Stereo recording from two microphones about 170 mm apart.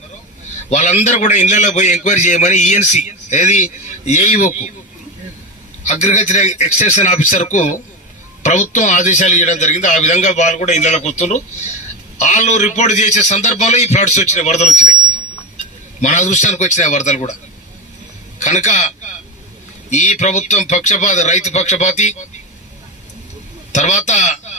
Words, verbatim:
వాళ్ళందరూ కూడా ఇళ్లలో పోయి ఎంక్వైరీ చేయమని ఈఎన్సీ ఏది ఏఈఓకు అగ్రికల్చర్ ఎక్స్టెన్షన్ ఆఫీసర్కు ప్రభుత్వం ఆదేశాలు ఇవ్వడం జరిగింది. ఆ విధంగా వాళ్ళు కూడా ఇళ్లలోకి వస్తున్నారు. వాళ్ళు రిపోర్ట్ చేసే సందర్భంలో ఈ ఫ్లడ్స్ వచ్చినాయి, వరదలు వచ్చినాయి, మన అదృష్టానికి వచ్చినాయి వరదలు కూడా. కనుక ఈ ప్రభుత్వం పక్షపాత రైతు పక్షపాతి, తర్వాత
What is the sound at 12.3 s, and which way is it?
Speech, 45° left (ahead or behind).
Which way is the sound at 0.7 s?
45° left (ahead or behind).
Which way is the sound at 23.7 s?
45° left (ahead or behind).